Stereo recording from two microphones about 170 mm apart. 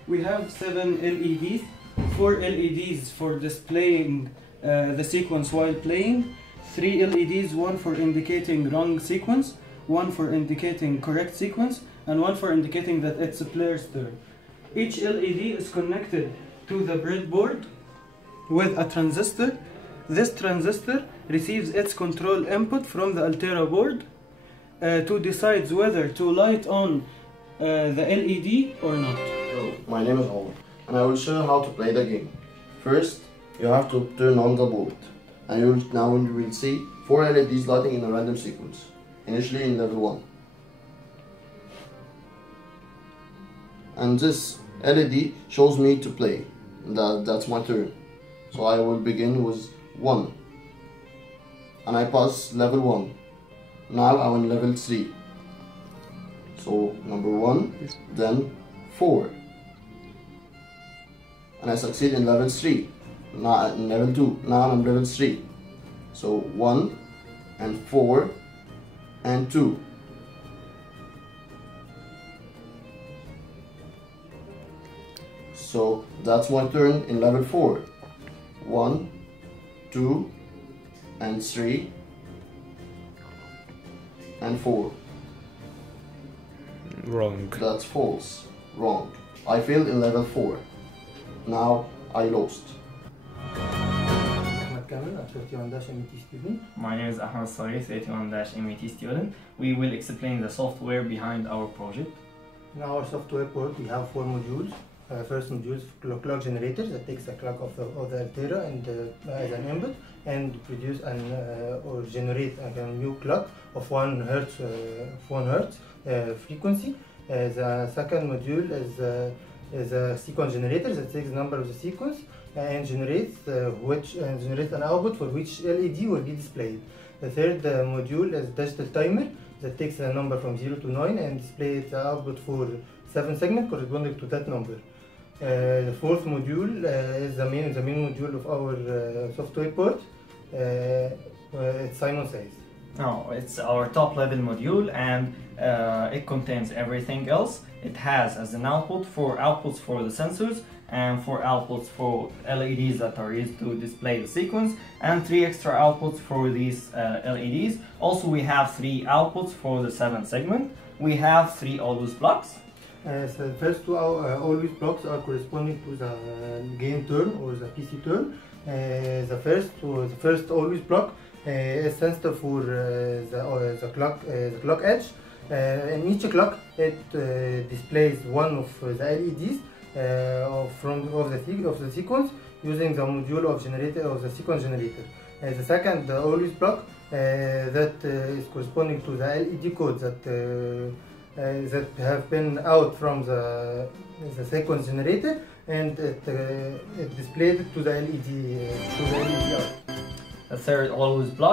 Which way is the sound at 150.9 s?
10° right (ahead or behind).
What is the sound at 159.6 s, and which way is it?
Speech, 5° left (ahead or behind).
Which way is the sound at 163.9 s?
10° left (ahead or behind).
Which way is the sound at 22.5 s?
10° left (ahead or behind).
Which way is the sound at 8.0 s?
20° left (ahead or behind).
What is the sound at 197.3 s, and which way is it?
Speech, 15° left (ahead or behind).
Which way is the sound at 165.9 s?
5° left (ahead or behind).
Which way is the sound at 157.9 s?
Centre (ahead or behind).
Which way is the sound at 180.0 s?
10° left (ahead or behind).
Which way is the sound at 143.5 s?
5° left (ahead or behind).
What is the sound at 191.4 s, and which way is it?
Speech, 15° left (ahead or behind).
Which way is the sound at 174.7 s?
10° left (ahead or behind).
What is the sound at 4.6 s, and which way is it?
Speech, 30° left (ahead or behind).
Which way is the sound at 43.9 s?
20° left (ahead or behind).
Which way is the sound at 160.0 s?
15° right (ahead or behind).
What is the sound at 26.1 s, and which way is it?
Speech, 25° left (ahead or behind).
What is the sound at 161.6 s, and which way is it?
Speech, centre (ahead or behind).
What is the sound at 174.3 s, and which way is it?
Speech, 20° left (ahead or behind).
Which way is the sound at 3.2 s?
30° left (ahead or behind).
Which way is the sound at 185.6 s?
15° left (ahead or behind).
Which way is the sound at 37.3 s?
5° left (ahead or behind).